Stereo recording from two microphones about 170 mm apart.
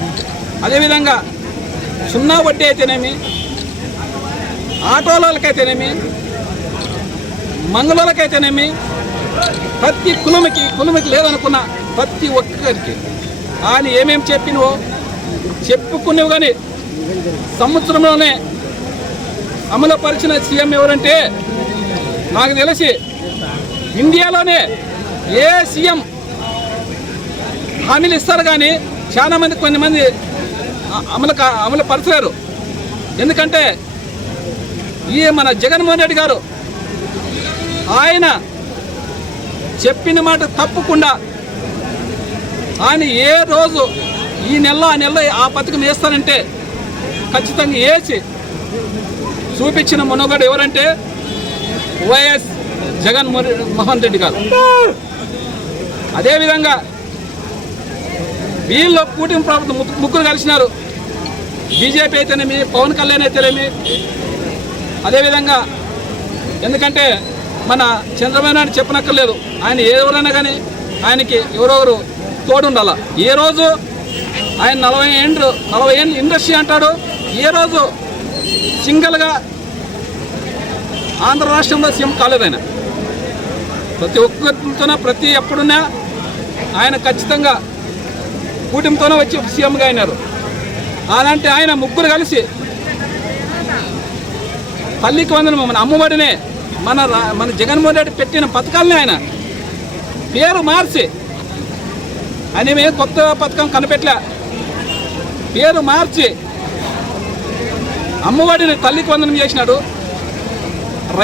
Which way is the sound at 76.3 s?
30° right (ahead or behind).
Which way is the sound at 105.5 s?
5° right (ahead or behind).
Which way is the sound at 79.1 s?
5° right (ahead or behind).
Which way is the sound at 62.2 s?
35° right (ahead or behind).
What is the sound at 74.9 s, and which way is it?
Speech, 35° right (ahead or behind).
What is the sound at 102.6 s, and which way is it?
Speech, 5° right (ahead or behind).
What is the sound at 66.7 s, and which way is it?
Speech, 35° right (ahead or behind).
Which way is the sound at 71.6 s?
10° right (ahead or behind).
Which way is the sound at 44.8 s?
5° right (ahead or behind).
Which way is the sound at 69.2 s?
5° right (ahead or behind).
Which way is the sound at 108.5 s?
5° right (ahead or behind).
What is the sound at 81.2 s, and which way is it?
Speech, 10° right (ahead or behind).